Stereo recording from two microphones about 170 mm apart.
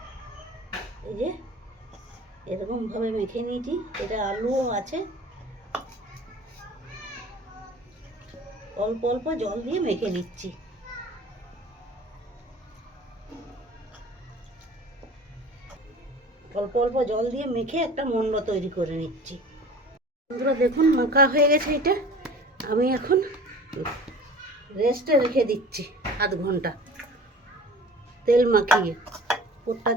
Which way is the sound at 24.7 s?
60° right (ahead or behind).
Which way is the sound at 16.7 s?
40° right (ahead or behind).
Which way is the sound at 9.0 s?
45° right (ahead or behind).